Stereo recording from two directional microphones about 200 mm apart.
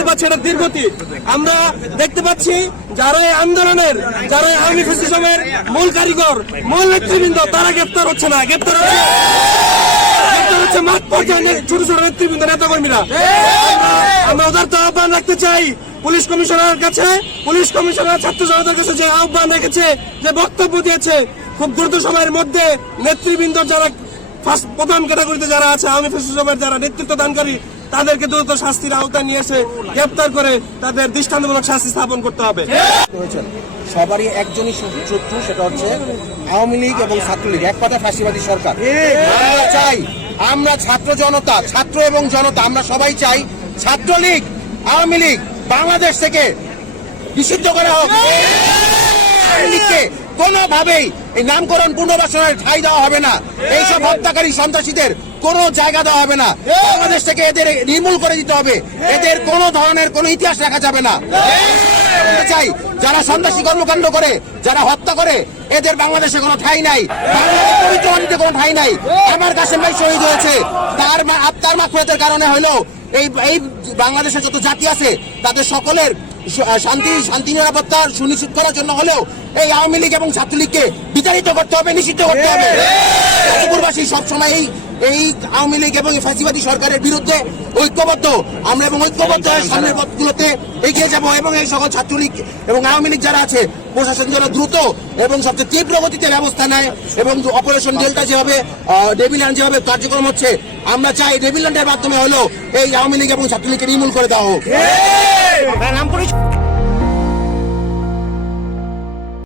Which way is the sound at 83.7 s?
25° right (ahead or behind).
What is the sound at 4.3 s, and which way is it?
A man's voice, 25° right (ahead or behind).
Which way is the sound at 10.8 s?
25° right (ahead or behind).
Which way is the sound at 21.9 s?
20° right (ahead or behind).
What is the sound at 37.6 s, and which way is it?
Speech, 30° right (ahead or behind).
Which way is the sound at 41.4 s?
25° right (ahead or behind).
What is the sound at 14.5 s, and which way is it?
A man's voice, 25° right (ahead or behind).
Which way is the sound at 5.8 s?
25° right (ahead or behind).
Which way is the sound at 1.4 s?
25° right (ahead or behind).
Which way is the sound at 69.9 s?
5° left (ahead or behind).